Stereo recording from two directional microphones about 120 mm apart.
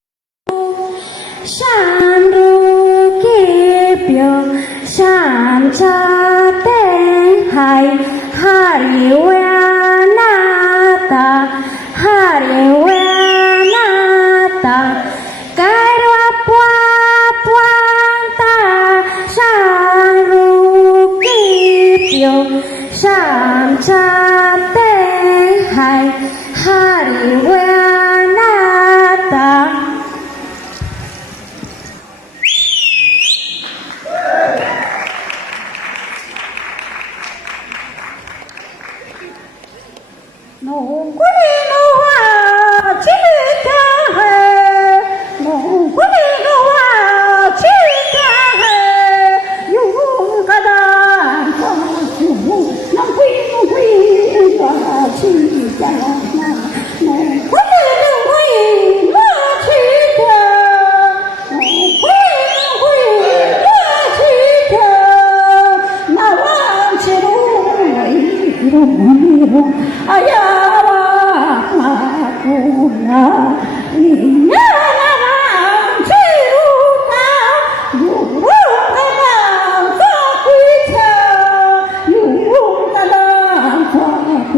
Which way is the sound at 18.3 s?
15° left (ahead or behind).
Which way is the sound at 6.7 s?
20° left (ahead or behind).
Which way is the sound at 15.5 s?
10° left (ahead or behind).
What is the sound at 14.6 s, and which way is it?
Music, 15° left (ahead or behind).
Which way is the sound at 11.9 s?
15° left (ahead or behind).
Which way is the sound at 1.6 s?
30° left (ahead or behind).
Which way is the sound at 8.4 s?
20° left (ahead or behind).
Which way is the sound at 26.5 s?
30° left (ahead or behind).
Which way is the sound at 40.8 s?
15° left (ahead or behind).